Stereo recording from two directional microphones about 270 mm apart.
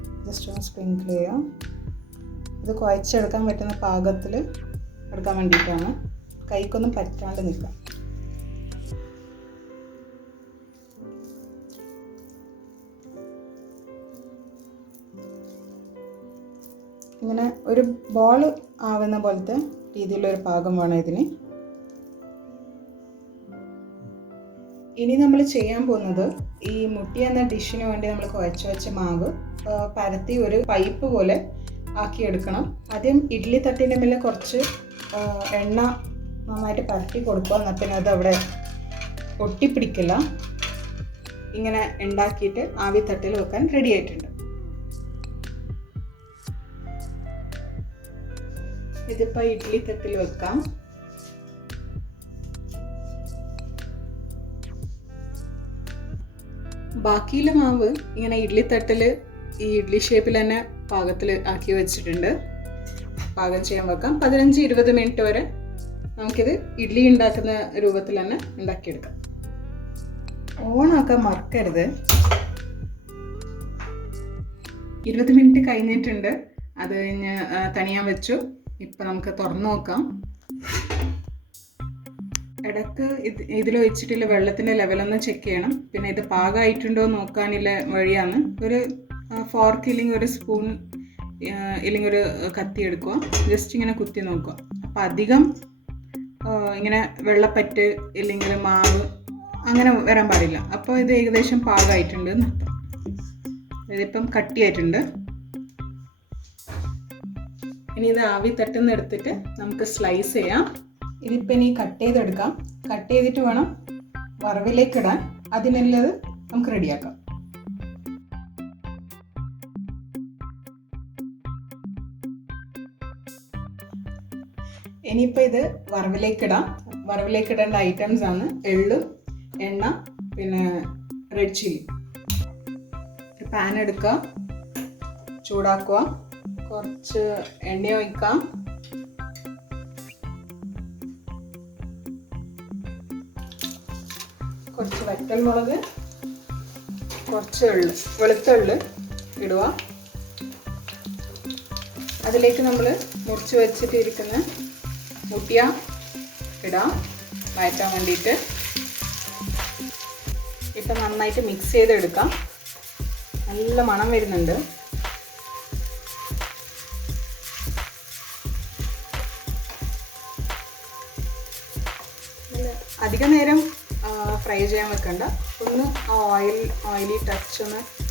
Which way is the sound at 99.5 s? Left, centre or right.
Right.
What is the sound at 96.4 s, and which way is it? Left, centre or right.
Speech, right.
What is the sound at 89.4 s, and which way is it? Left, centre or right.
Speech, right.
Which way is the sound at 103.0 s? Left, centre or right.
Centre.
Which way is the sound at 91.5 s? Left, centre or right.
Right.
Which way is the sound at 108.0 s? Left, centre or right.
Left.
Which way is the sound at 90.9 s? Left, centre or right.
Centre.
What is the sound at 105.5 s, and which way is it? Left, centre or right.
Music, centre.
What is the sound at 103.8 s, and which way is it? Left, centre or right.
Speech, right.